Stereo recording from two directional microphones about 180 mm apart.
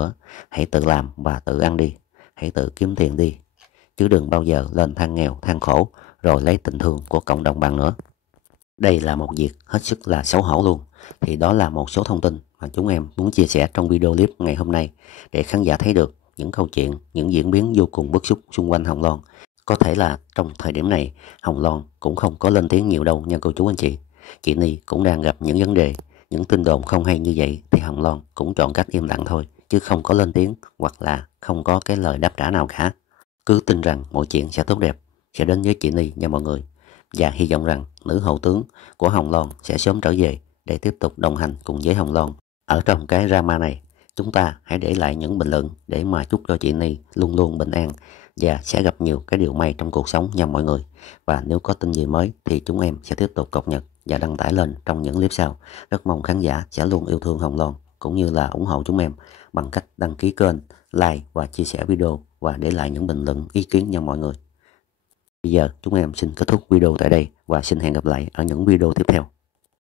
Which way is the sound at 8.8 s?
40° left (ahead or behind).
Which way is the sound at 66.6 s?
50° left (ahead or behind).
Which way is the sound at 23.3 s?
40° left (ahead or behind).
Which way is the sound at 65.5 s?
40° left (ahead or behind).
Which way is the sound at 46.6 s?
40° left (ahead or behind).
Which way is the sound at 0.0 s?
45° left (ahead or behind).